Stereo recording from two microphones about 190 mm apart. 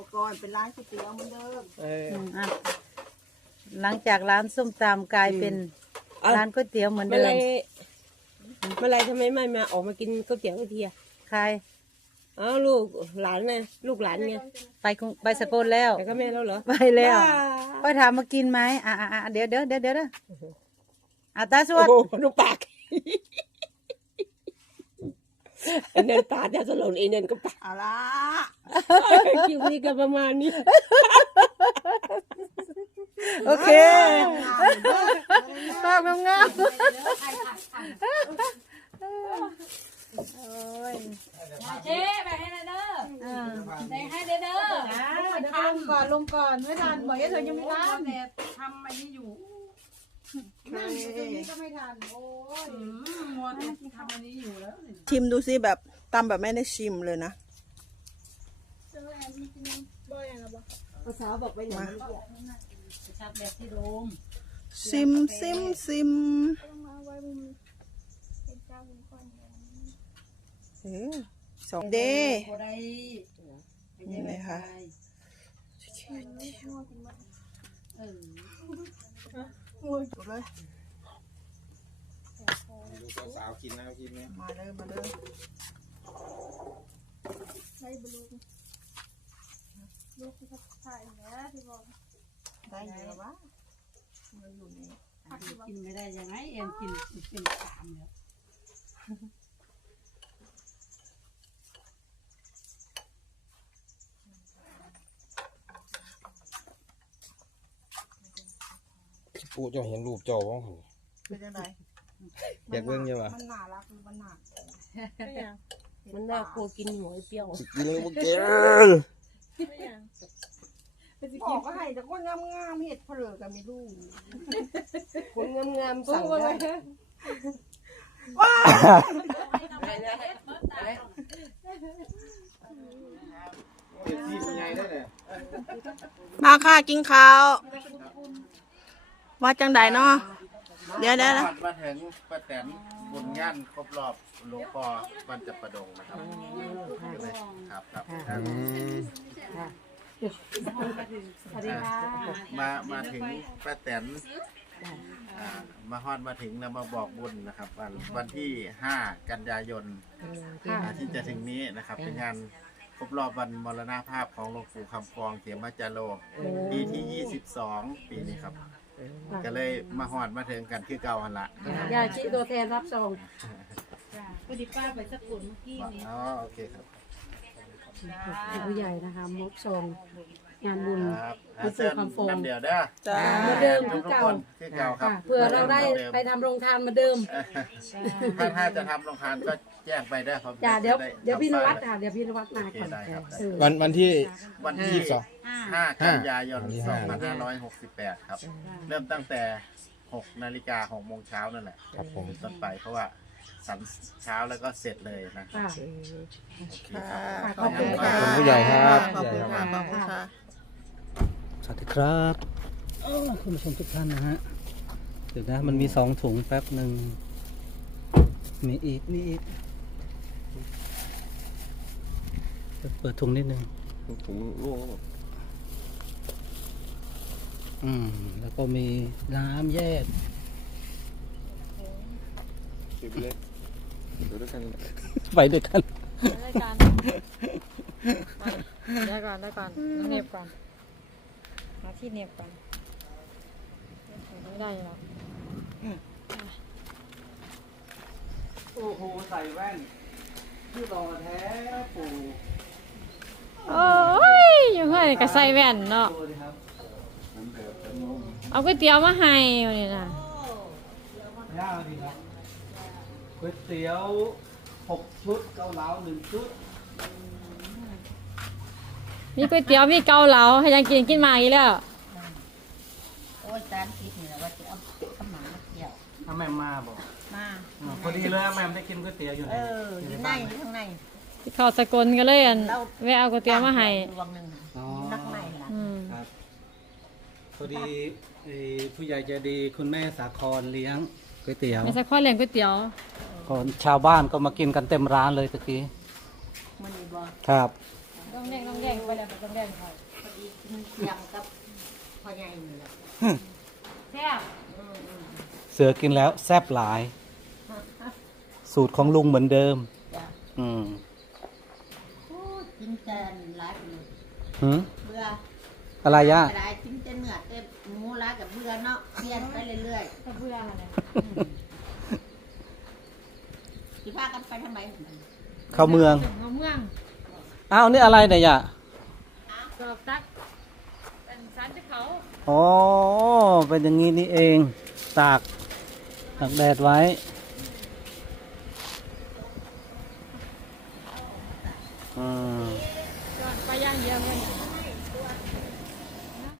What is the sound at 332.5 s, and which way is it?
Speech, 15° right (ahead or behind).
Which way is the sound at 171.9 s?
55° left (ahead or behind).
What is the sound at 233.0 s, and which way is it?
Speech, 35° left (ahead or behind).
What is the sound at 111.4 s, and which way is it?
Speech, 15° right (ahead or behind).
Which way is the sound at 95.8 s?
35° left (ahead or behind).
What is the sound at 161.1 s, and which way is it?
Speech, centre (ahead or behind).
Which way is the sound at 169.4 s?
Centre (ahead or behind).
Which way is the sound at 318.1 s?
20° right (ahead or behind).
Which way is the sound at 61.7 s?
Centre (ahead or behind).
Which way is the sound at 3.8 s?
10° left (ahead or behind).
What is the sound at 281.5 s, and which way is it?
Speech, 30° right (ahead or behind).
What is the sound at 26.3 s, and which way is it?
Speech, 35° right (ahead or behind).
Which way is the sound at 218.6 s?
55° left (ahead or behind).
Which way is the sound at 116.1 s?
50° left (ahead or behind).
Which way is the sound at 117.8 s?
20° left (ahead or behind).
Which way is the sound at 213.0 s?
50° left (ahead or behind).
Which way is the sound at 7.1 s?
30° right (ahead or behind).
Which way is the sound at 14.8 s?
Centre (ahead or behind).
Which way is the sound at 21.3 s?
10° left (ahead or behind).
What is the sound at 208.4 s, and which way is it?
Music, 55° left (ahead or behind).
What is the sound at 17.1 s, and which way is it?
Speech, 35° right (ahead or behind).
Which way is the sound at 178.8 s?
55° left (ahead or behind).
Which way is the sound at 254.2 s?
25° right (ahead or behind).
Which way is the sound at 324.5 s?
25° right (ahead or behind).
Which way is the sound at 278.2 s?
15° right (ahead or behind).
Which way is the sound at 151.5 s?
40° left (ahead or behind).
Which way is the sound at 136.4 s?
Centre (ahead or behind).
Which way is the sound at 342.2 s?
10° right (ahead or behind).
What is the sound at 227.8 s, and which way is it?
Speech, 45° left (ahead or behind).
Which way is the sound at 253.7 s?
15° right (ahead or behind).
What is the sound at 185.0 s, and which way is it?
Speech, 55° left (ahead or behind).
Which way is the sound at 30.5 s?
20° left (ahead or behind).